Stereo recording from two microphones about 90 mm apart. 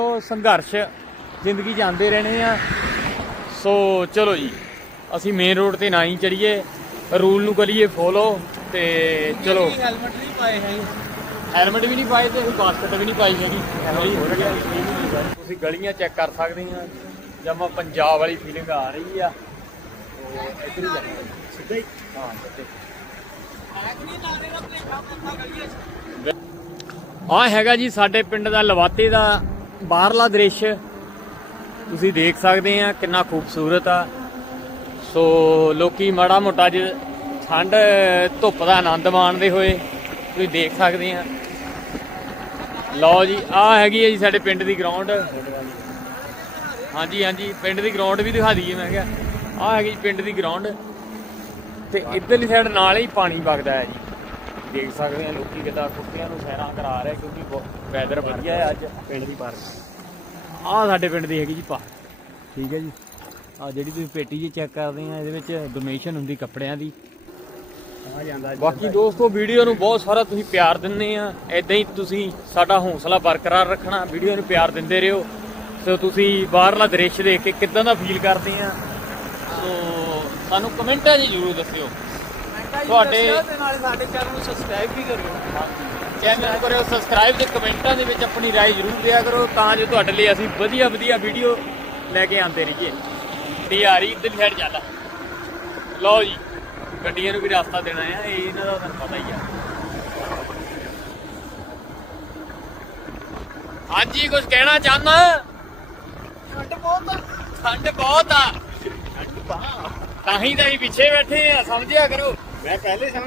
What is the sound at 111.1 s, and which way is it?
Speech, 25° left (ahead or behind).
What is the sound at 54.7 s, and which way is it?
Speech, 25° right (ahead or behind).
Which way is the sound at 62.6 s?
30° right (ahead or behind).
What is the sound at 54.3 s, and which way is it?
Vehicle, centre (ahead or behind).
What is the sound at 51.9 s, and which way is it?
Speech, 25° right (ahead or behind).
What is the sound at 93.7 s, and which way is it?
Speech, 15° left (ahead or behind).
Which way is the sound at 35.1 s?
10° left (ahead or behind).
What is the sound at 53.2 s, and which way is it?
Speech, 30° right (ahead or behind).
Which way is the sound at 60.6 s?
20° right (ahead or behind).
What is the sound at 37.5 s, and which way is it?
Speech, 25° left (ahead or behind).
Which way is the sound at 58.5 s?
30° right (ahead or behind).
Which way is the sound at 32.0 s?
30° left (ahead or behind).